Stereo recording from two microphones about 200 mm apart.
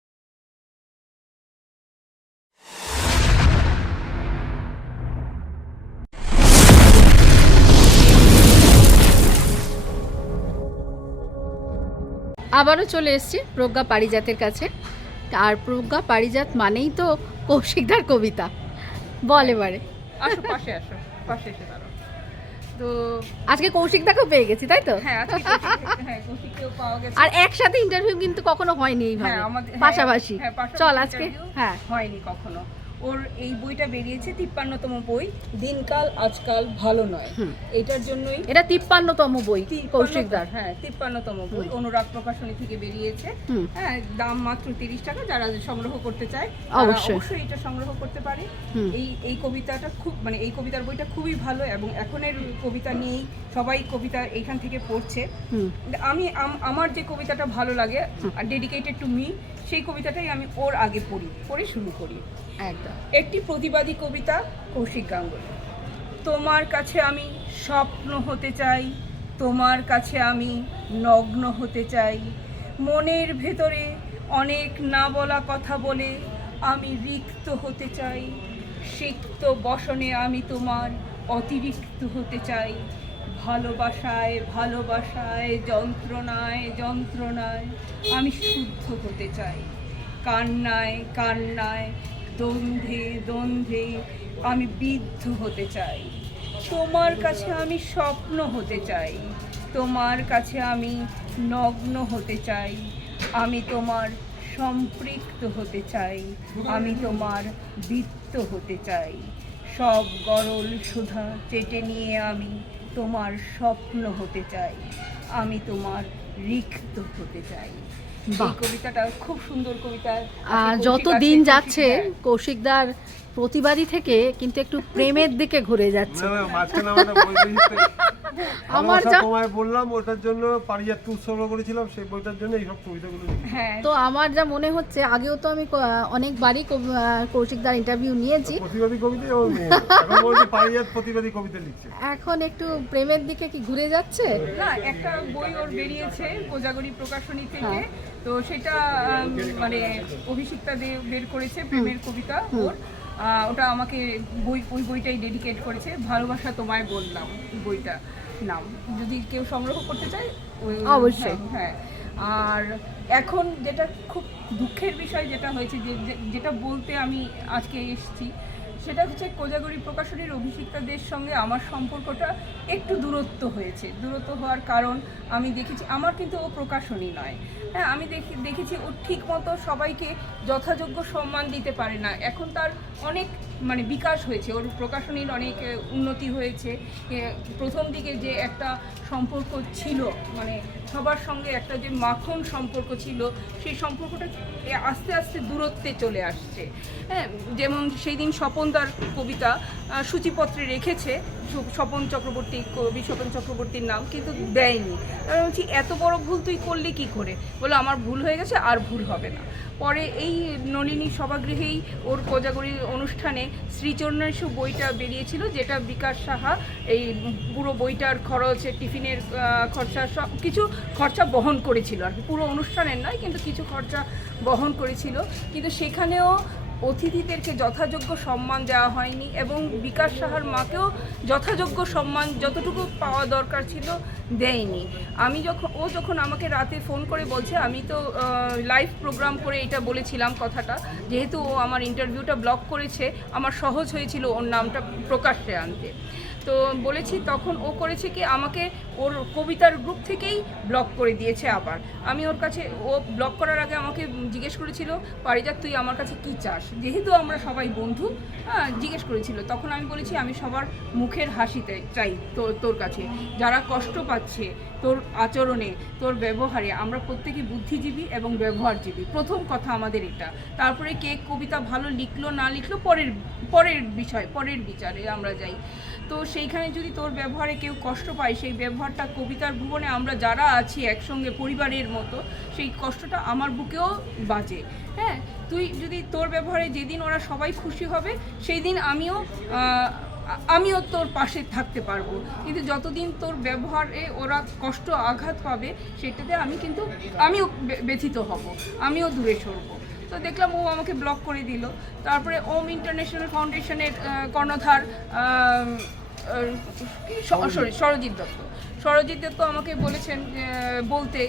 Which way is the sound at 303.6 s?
Centre (ahead or behind).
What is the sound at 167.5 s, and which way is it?
Speech, 10° right (ahead or behind).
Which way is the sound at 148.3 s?
10° right (ahead or behind).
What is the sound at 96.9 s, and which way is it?
A woman's voice, centre (ahead or behind).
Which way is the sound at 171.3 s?
10° right (ahead or behind).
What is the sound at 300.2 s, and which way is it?
A woman's voice, 5° right (ahead or behind).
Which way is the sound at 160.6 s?
10° right (ahead or behind).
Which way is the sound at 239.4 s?
Centre (ahead or behind).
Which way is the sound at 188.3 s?
5° right (ahead or behind).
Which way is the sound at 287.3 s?
Centre (ahead or behind).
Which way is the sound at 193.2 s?
Centre (ahead or behind).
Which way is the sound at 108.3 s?
10° right (ahead or behind).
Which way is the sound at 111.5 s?
10° right (ahead or behind).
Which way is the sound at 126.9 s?
15° right (ahead or behind).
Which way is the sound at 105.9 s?
5° right (ahead or behind).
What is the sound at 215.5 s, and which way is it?
Speech, 5° left (ahead or behind).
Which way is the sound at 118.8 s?
5° right (ahead or behind).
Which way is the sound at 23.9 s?
10° right (ahead or behind).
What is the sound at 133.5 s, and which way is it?
A woman's voice, 10° right (ahead or behind).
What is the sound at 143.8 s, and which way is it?
A woman's voice, 20° right (ahead or behind).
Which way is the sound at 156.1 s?
10° right (ahead or behind).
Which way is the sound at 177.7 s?
10° right (ahead or behind).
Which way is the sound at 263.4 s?
5° left (ahead or behind).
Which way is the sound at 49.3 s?
15° right (ahead or behind).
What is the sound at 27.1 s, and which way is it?
A woman's voice, centre (ahead or behind).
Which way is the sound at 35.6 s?
20° right (ahead or behind).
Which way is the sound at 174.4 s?
15° right (ahead or behind).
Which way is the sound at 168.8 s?
15° right (ahead or behind).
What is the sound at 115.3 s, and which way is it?
Speech, 10° right (ahead or behind).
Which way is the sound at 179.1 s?
10° right (ahead or behind).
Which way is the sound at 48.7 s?
5° right (ahead or behind).